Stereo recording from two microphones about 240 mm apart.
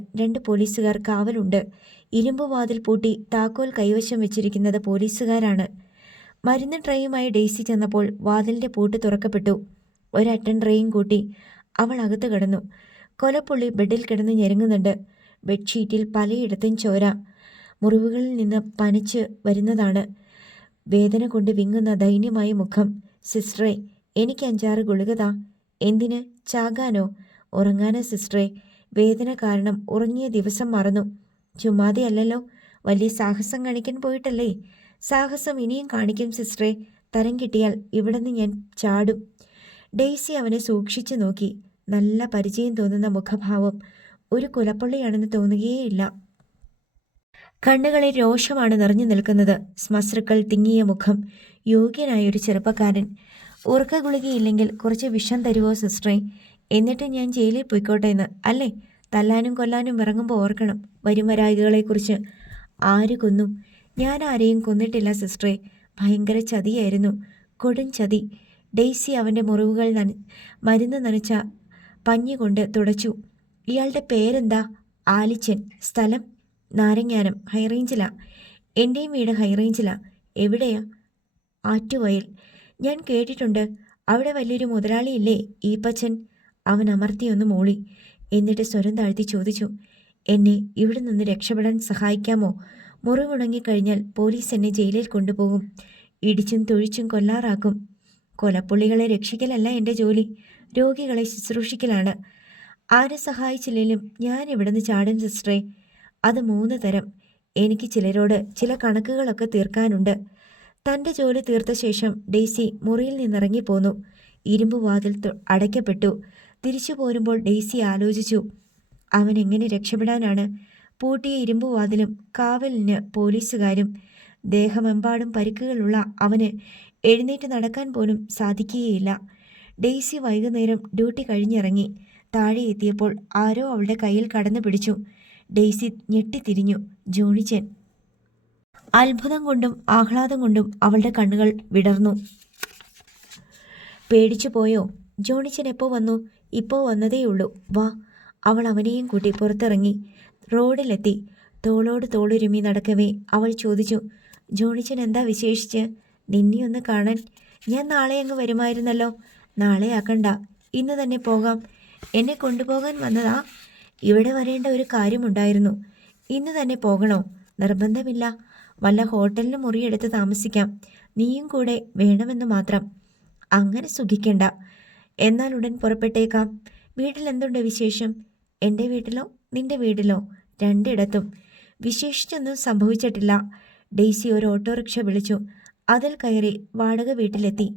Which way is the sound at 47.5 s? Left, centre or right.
Right.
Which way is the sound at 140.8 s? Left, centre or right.
Right.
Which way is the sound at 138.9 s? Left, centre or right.
Right.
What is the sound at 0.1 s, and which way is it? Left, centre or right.
Speech, right.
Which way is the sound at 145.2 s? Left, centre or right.
Right.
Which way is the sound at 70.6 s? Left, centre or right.
Right.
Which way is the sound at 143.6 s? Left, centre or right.
Right.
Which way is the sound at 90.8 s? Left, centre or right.
Right.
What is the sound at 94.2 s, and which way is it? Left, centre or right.
Speech, right.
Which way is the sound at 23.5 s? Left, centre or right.
Right.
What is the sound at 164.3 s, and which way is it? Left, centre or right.
A woman's voice, right.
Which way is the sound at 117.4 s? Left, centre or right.
Right.